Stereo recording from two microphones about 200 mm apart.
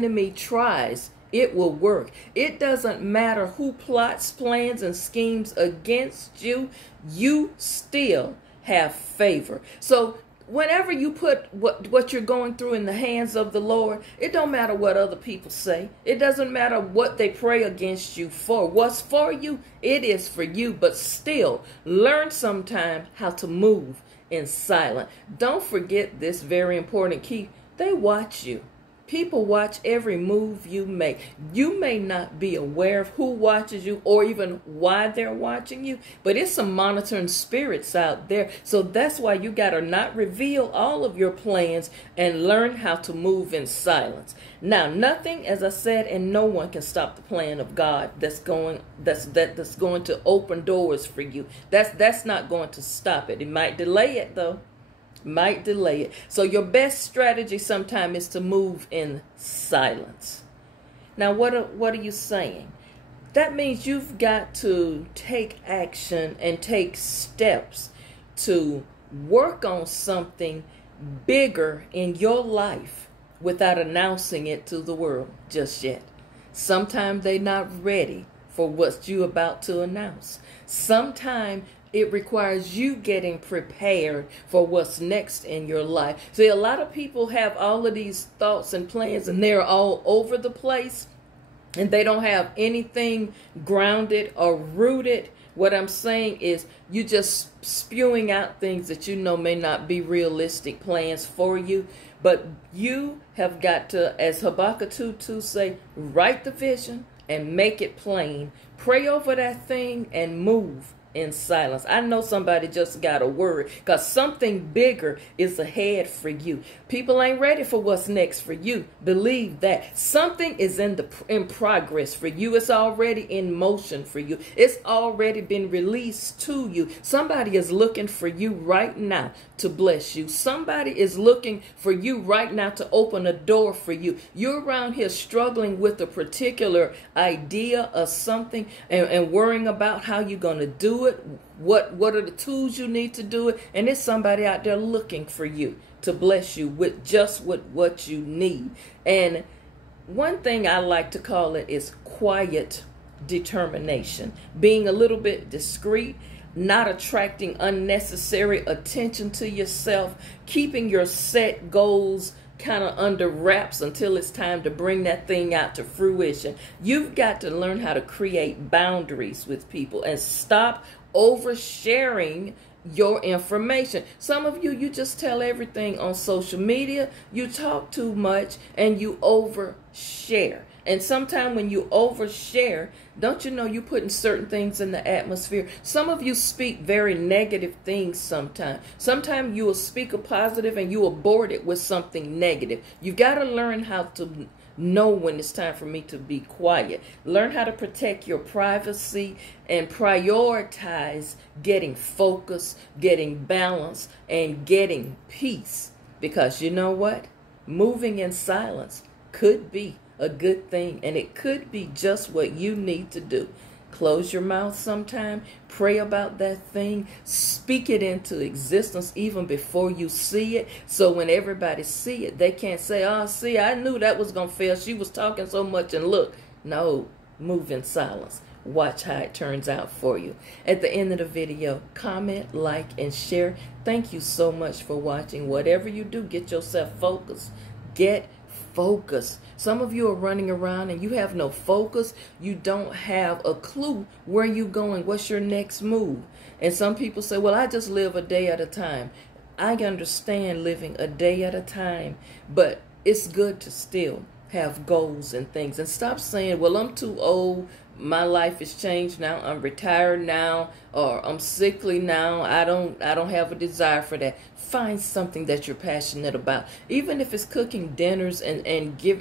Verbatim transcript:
enemy tries, it will work. It doesn't matter who plots, plans, and schemes against you, you still have favor. So whenever you put what, what you're going through in the hands of the Lord, it don't matter what other people say. It doesn't matter what they pray against you for. What's for you, it is for you. But still, learn sometimes how to move in silence. Don't forget this very important key. They watch you. People watch every move you make. You may not be aware of who watches you or even why they're watching you, but it's some monitoring spirits out there. So that's why you got to not reveal all of your plans and learn how to move in silence. Now, nothing, as I said, and no one can stop the plan of God that's going that's that that's going to open doors for you. That's that's not going to stop it. It might delay it though. Might delay it. So your best strategy sometimes is to move in silence. Now, what are, what are you saying? That means you've got to take action and take steps to work on something bigger in your life without announcing it to the world just yet. Sometimes they're not ready for what you're about to announce. Sometimes it requires you getting prepared for what's next in your life. See, a lot of people have all of these thoughts and plans, and they're all over the place, and they don't have anything grounded or rooted. What I'm saying is you just spewing out things that you know may not be realistic plans for you. But you have got to, as Habakkuk two two say, write the vision and make it plain. Pray over that thing and move in silence. I know somebody just got a word because something bigger is ahead for you. People ain't ready for what's next for you. Believe that. Something is in the in progress for you. It's already in motion for you. It's already been released to you. Somebody is looking for you right now to bless you. Somebody is looking for you right now to open a door for you. You're around here struggling with a particular idea of something and, and worrying about how you're going to do it. What, what are the tools you need to do it? And there's somebody out there looking for you to bless you with just with what you need. And one thing I like to call it is quiet determination. Being a little bit discreet, not attracting unnecessary attention to yourself, keeping your set goals kind of under wraps until it's time to bring that thing out to fruition. You've got to learn how to create boundaries with people and stop oversharing your information. Some of you, you just tell everything on social media. You talk too much and you overshare. And sometimes when you overshare, don't you know you're putting certain things in the atmosphere? Some of you speak very negative things sometimes. Sometimes you will speak a positive and you abort it with something negative. You've got to learn how to know when it's time for me to be quiet. Learn how to protect your privacy and prioritize getting focused, getting balance, and getting peace. Because you know what? Moving in silence could be a good thing, and it could be just what you need to do. Close your mouth sometime, pray about that thing, speak it into existence even before you see it, so when everybody see it, they can't say, oh, see, I knew that was going to fail. She was talking so much, and look. No, move in silence. Watch how it turns out for you. At the end of the video, comment, like, and share. Thank you so much for watching. Whatever you do, get yourself focused. Get focus. Some of you are running around and you have no focus. You don't have a clue where you're going. What's your next move? And some people say, well, I just live a day at a time. I understand living a day at a time, but it's good to still have goals and things. And stop saying, well, I'm too old. My life has changed now. I'm retired now, or I'm sickly now. I don't I don't have a desire for that. Find something that you're passionate about. Even if it's cooking dinners and, and give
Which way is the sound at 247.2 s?
Centre (ahead or behind).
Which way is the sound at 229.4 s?
Centre (ahead or behind).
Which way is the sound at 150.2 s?
5° right (ahead or behind).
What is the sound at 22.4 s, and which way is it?
A woman's voice, centre (ahead or behind).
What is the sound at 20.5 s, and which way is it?
A woman's voice, centre (ahead or behind).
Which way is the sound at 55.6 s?
5° right (ahead or behind).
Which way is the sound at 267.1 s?
5° right (ahead or behind).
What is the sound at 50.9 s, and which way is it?
Speech, centre (ahead or behind).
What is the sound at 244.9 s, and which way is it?
A woman's voice, centre (ahead or behind).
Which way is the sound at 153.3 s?
5° right (ahead or behind).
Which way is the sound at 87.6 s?
Centre (ahead or behind).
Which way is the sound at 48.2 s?
5° right (ahead or behind).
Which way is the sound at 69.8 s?
Centre (ahead or behind).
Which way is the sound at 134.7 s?
Centre (ahead or behind).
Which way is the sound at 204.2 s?
Centre (ahead or behind).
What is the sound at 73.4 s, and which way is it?
Speech, 5° right (ahead or behind).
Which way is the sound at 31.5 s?
Centre (ahead or behind).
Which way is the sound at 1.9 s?
Centre (ahead or behind).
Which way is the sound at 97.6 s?
Centre (ahead or behind).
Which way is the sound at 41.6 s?
5° right (ahead or behind).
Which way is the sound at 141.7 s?
Centre (ahead or behind).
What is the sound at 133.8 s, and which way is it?
A woman's voice, centre (ahead or behind).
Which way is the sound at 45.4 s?
5° right (ahead or behind).